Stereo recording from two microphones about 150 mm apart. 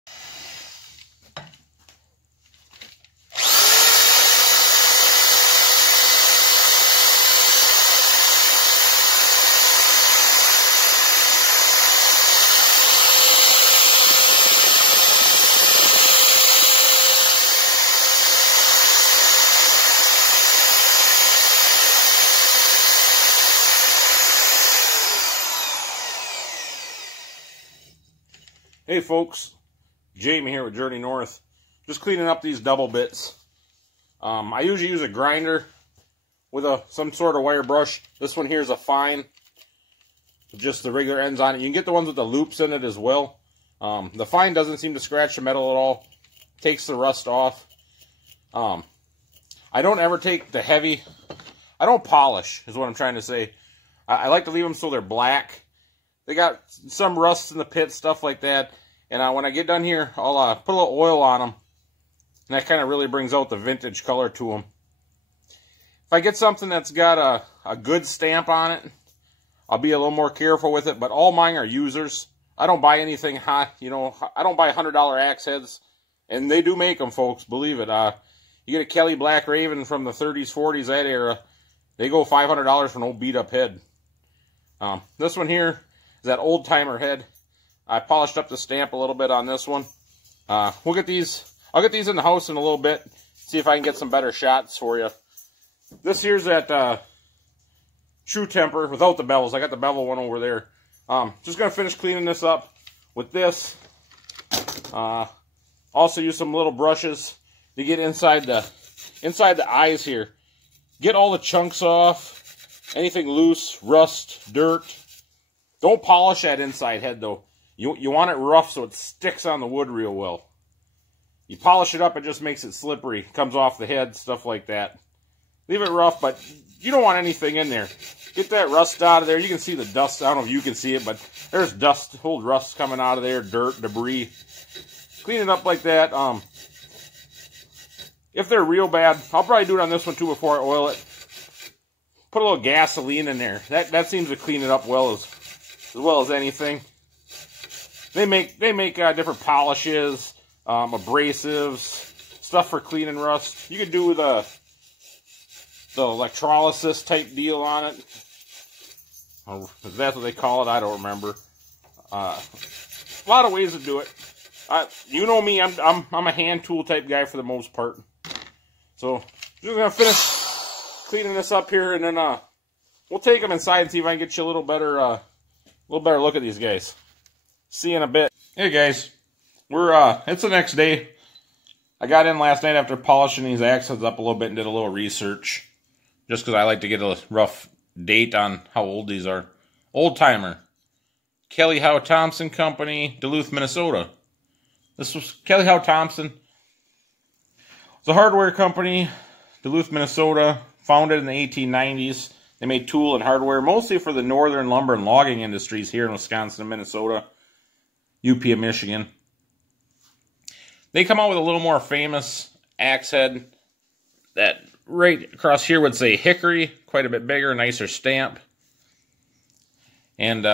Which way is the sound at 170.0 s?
35° left (ahead or behind).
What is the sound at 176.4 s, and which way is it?
Speech, 20° left (ahead or behind).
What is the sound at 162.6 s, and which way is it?
Rub, centre (ahead or behind).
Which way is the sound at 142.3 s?
10° left (ahead or behind).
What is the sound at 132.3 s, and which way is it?
Speech, 15° left (ahead or behind).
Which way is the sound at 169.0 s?
20° left (ahead or behind).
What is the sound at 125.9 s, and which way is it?
Speech, 15° left (ahead or behind).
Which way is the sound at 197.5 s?
15° right (ahead or behind).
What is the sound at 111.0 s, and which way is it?
Speech, 40° left (ahead or behind).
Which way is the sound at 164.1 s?
Centre (ahead or behind).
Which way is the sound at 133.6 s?
Centre (ahead or behind).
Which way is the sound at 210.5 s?
Centre (ahead or behind).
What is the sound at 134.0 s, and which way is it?
Speech, 15° left (ahead or behind).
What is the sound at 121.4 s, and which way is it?
Speech, 20° left (ahead or behind).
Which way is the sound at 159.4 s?
10° left (ahead or behind).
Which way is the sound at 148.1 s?
15° left (ahead or behind).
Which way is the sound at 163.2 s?
15° left (ahead or behind).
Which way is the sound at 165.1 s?
20° left (ahead or behind).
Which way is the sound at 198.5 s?
15° right (ahead or behind).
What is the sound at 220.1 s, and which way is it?
Speech, 5° right (ahead or behind).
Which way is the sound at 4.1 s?
25° left (ahead or behind).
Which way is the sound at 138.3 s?
15° left (ahead or behind).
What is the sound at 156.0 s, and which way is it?
Speech, 25° left (ahead or behind).